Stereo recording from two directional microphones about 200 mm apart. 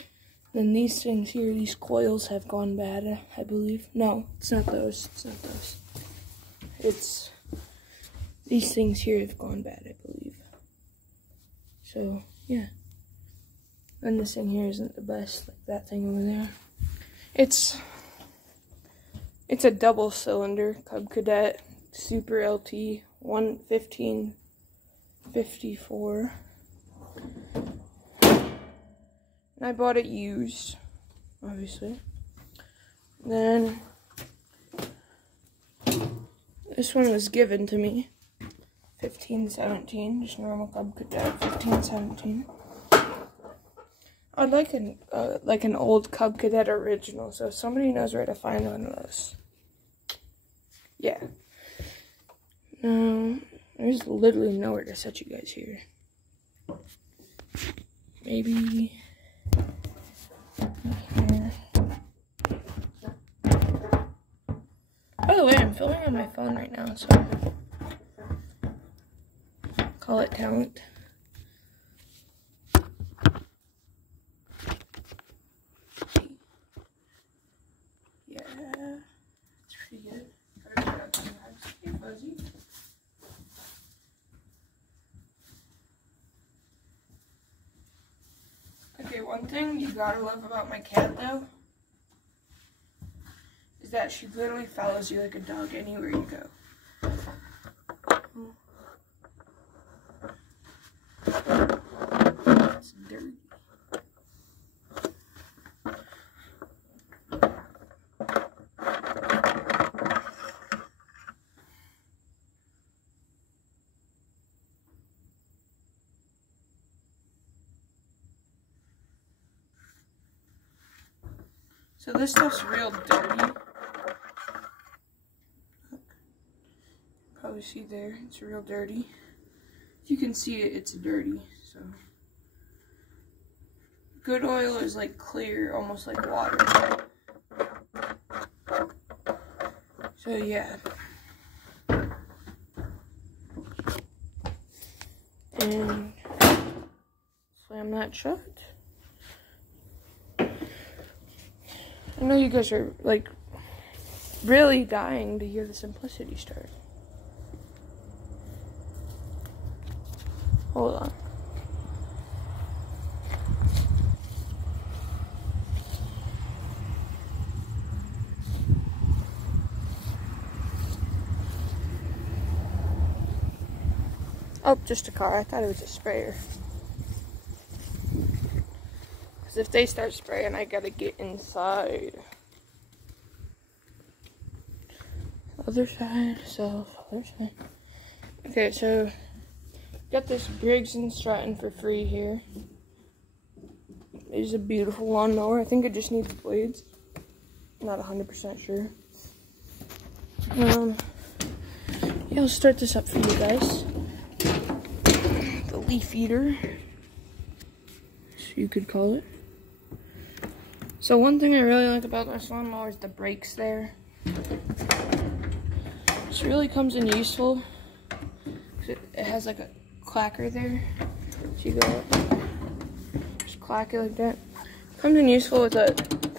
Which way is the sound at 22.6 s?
25° right (ahead or behind).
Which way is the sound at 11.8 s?
45° right (ahead or behind).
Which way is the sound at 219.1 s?
25° left (ahead or behind).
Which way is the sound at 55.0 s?
35° right (ahead or behind).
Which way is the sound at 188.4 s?
35° right (ahead or behind).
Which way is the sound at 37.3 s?
50° right (ahead or behind).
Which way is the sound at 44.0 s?
40° right (ahead or behind).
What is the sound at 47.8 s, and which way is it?
Speech, 5° right (ahead or behind).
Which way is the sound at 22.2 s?
35° right (ahead or behind).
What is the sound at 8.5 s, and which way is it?
Speech, 35° right (ahead or behind).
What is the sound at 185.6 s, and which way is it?
Speech, 10° right (ahead or behind).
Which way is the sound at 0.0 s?
35° right (ahead or behind).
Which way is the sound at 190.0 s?
35° right (ahead or behind).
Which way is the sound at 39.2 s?
45° right (ahead or behind).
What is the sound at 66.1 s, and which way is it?
Speech, 50° right (ahead or behind).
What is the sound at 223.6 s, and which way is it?
Speech, 15° right (ahead or behind).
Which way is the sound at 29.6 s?
5° right (ahead or behind).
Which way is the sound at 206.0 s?
10° right (ahead or behind).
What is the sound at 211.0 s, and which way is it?
Speech, 45° right (ahead or behind).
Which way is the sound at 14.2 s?
15° left (ahead or behind).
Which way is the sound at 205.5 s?
Centre (ahead or behind).